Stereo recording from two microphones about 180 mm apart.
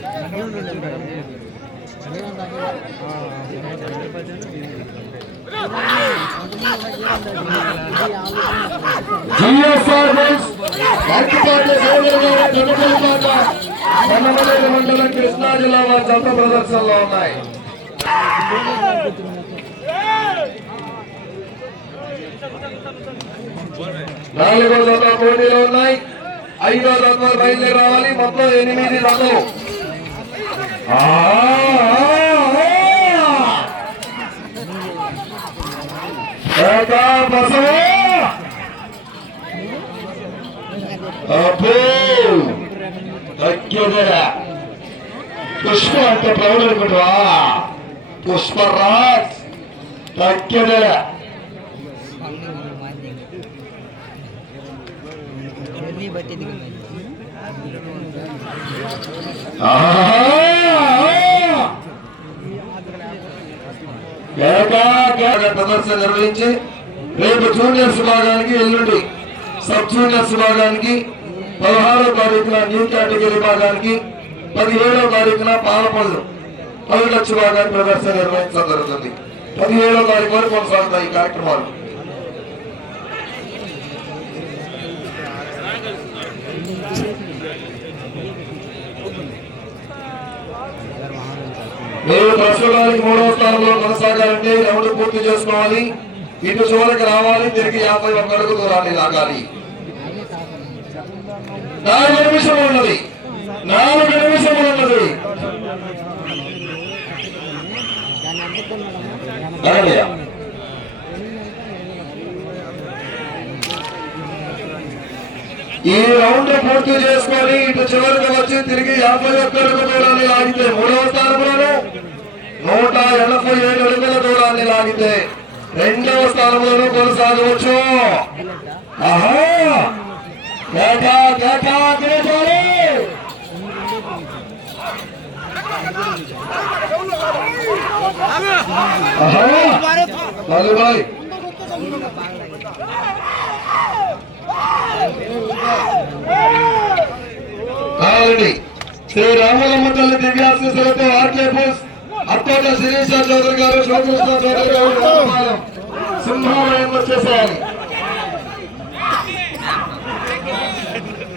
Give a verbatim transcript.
మండలం కృష్ణా జిల్లా వారి జంట ప్రదర్శనలో ఉన్నాయి. నాలుగో జత పోటీలో ఉన్నాయి. ఐదో జత బయలుదేరి రావాలి. మొత్తం ఎనిమిది జతలు. పుష్ప అంటే ప్రౌఢ అనుకుంటా. పుష్పరాజ్ తగ్గదర ప్రదర్శన నిర్వహించి రేపు జూనియర్స్ విభాగానికి, ఎల్లుండి సబ్ జూనియర్స్ విభాగానికి, పదహారో తారీఖున న్యూ కేటగిరీ విభాగానికి, పదిహేడవ తారీఖున పాలపల్లు పదిలక్ష విభాగానికి ప్రదర్శన నిర్వహించడం జరుగుతుంది. పదిహేడవ తారీఖు వరకు కొనసాగుతాయి ఈ కార్యక్రమాలు. మీరు ప్రస్తుతానికి మూడవ స్థానంలో కొనసాగాలంటే రౌండ్ పూర్తి చేసుకోవాలి. ఇటు చివరికి రావాలి. తిరిగి యాభై ఒక్క అడుగు దూరాన్ని లాగాలి. నాలుగు నిమిషములు ఉన్నది. నాలుగు నిమిషములు ఉన్నది. ఈ రౌండ్ పూర్తి చేసుకొని ఇటు చివరికి వచ్చి తిరిగి యాభై ఒక్క అడుగు దూరాన్ని లాగితే మూడవ స్థానంలోను, నూట ఎనభై ఏడు అడుగుల దూరాన్ని లాగితే రెండవ స్థానంలోనూ కొనసాగవచ్చు. ఆహా కేటా కేటా కేటాలి. బాయ్ కావండి. శ్రీ రామలమ్మ తల్లి దివ్యాశీస్సులతో ఆర్కే బోస్, అత్తోట శిరీష చౌదరి గారు, శోకృష్ణ చౌదరి గారు సింహాలయం వచ్చేసేయాలి.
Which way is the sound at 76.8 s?
35° left (ahead or behind).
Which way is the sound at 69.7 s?
30° left (ahead or behind).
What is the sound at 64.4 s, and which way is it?
A man's voice, 35° left (ahead or behind).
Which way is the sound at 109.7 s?
70° left (ahead or behind).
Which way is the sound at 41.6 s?
25° left (ahead or behind).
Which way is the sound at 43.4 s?
35° left (ahead or behind).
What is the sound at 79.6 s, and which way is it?
A man's voice, 30° left (ahead or behind).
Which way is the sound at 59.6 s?
25° left (ahead or behind).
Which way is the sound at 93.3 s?
35° left (ahead or behind).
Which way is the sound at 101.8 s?
30° left (ahead or behind).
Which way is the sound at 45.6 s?
30° left (ahead or behind).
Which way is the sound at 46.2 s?
25° left (ahead or behind).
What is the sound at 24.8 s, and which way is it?
Mantra, 65° left (ahead or behind).